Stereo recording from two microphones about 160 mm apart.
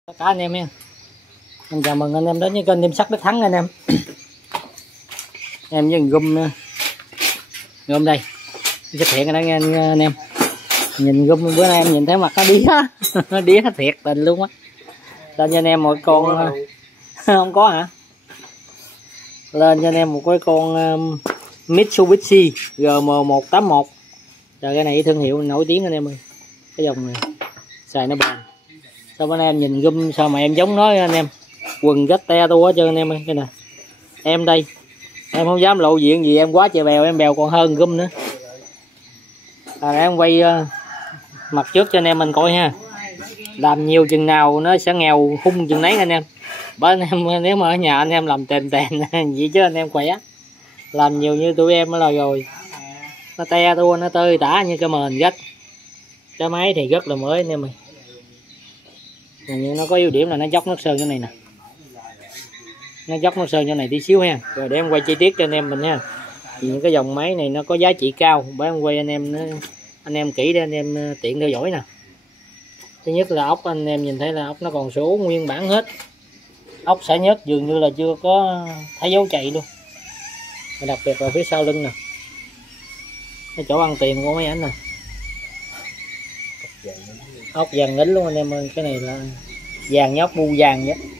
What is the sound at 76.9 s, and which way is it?
Speech, centre (ahead or behind).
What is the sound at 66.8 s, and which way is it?
Speech, 10° left (ahead or behind).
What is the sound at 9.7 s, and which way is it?
Speech, 25° left (ahead or behind).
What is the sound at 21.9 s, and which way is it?
Speech, 15° left (ahead or behind).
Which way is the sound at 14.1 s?
25° left (ahead or behind).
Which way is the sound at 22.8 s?
10° left (ahead or behind).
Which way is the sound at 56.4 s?
5° right (ahead or behind).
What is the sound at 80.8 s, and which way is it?
Speech, 5° left (ahead or behind).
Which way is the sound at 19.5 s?
15° left (ahead or behind).